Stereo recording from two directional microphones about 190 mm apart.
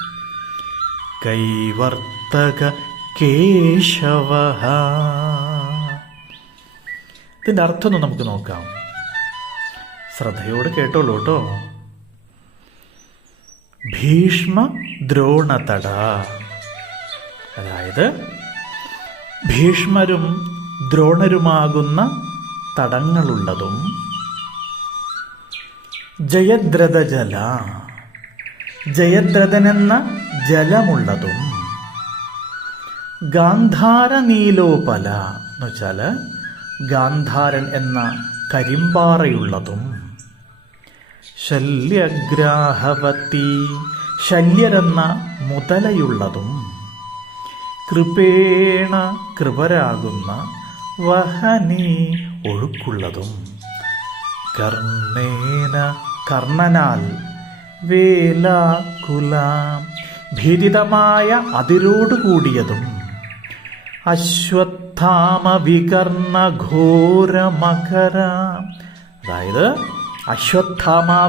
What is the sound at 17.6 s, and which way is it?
Speech, 35° right (ahead or behind).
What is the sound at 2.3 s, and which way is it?
Speech, 40° right (ahead or behind).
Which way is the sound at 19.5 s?
45° right (ahead or behind).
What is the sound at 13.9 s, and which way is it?
Speech, 40° right (ahead or behind).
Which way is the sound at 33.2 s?
25° right (ahead or behind).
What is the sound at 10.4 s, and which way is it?
Speech, 35° right (ahead or behind).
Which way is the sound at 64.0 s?
25° right (ahead or behind).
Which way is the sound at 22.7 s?
30° right (ahead or behind).